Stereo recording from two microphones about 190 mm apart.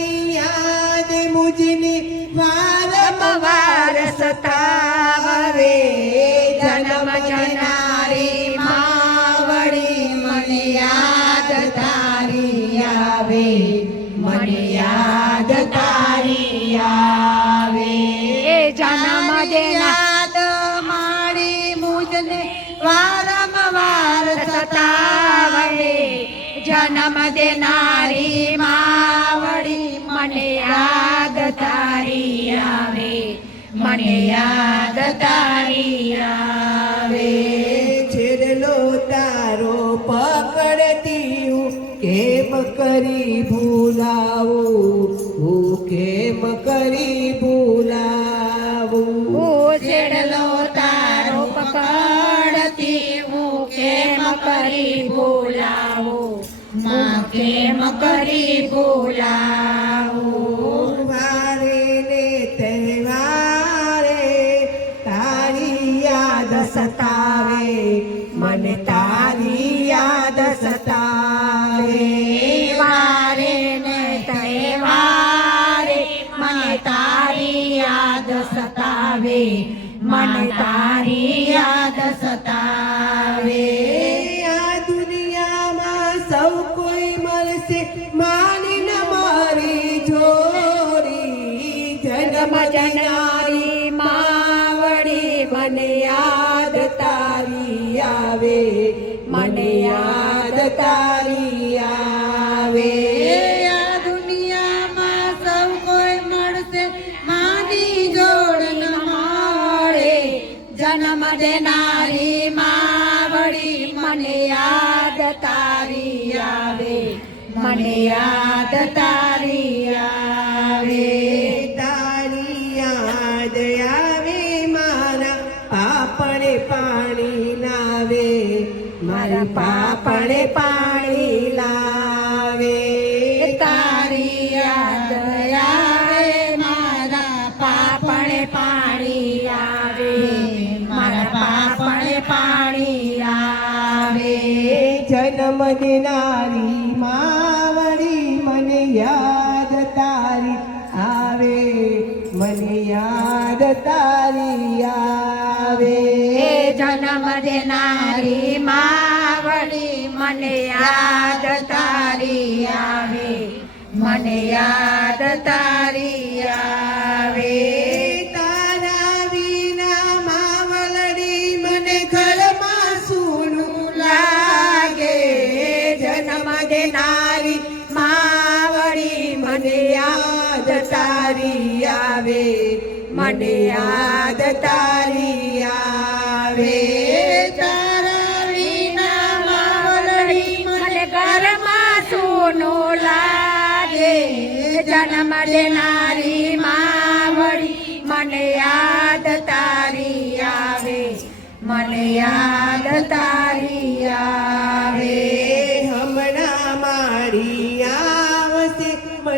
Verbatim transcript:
યાદ મુજને વારંવાર સતાવે જન્મ જનારી માવડી મને યાદ તારી આવે મને યાદ તારી આવે જન્મ યાદ મારી મુજને વારંવાર સતાવે જન્મ દેનારી માવડી મને યાદ તારી આવે મને યાદ તારી આવે છેડલો તારો પકડતી હું કેમ કરી ભૂલાવું હું કેમ કરી ભૂલાવું છેડલો તારો પકડતી હું કેમ કરી ભૂલાવું માં કેમ કરી ભૂલાવું વારે ને તહેવારે તારી યાદ સતાવે મને તારી યાદ સતાવે વારે ને તહેવારે મને તારી યાદ સતાવે મને તારી યાદ સતાવે સૌ કોઈ મળશે માનીને મારી જોડી જન્મ જનારી માવડી મને યાદ તારી આવે મને યાદ તારી આવે આ દુનિયામાં સૌ કોઈ મળશે માની જોડ ન મળે જન્મ દેનારી માવડી મને યાદ તારી આવે મને યાદ તારી આવે તારી યાદ આવે મારા પાપડે પાણી લાવે મારા પાપડે પાણી લાવે તારી યાદ આવે મારા પાપડે પાણી આવે મારા પાપડે પાણી આવે જન્મ દેનારી માવડી મને યાદ તારી આવે મને યાદ તારી આવે જન્મ દેનારી માવડી મને યાદ તારી આવે મને યાદ તારી આવે તારા વિના માવલડી મને ઘરમાં સૂનું લાગે જન્મ દેનારી માવડી મને યાદ તારી આવે મને યાદ તારી આવે તારા વિના માવલડી મને ઘરમાં સૂનું લાગે જન્મ દેનારી માવડી મને યાદ તારી આવે મને યાદ તારી આવે હમણાં મારી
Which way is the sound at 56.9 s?
60° left (ahead or behind).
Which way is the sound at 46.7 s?
30° left (ahead or behind).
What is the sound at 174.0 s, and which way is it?
Singing, 50° left (ahead or behind).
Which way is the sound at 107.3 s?
70° left (ahead or behind).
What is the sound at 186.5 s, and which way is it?
Chant, 50° left (ahead or behind).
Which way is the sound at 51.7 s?
30° right (ahead or behind).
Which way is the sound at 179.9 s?
50° left (ahead or behind).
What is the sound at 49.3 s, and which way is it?
Music, 25° right (ahead or behind).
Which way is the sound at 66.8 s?
20° right (ahead or behind).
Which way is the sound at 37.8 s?
55° left (ahead or behind).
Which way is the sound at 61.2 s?
65° left (ahead or behind).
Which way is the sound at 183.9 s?
50° left (ahead or behind).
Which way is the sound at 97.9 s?
30° left (ahead or behind).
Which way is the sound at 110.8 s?
25° right (ahead or behind).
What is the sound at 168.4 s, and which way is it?
Music, 45° left (ahead or behind).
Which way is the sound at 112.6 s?
25° right (ahead or behind).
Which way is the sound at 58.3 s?
65° left (ahead or behind).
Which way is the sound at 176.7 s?
50° left (ahead or behind).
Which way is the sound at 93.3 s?
30° right (ahead or behind).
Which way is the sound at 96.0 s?
30° right (ahead or behind).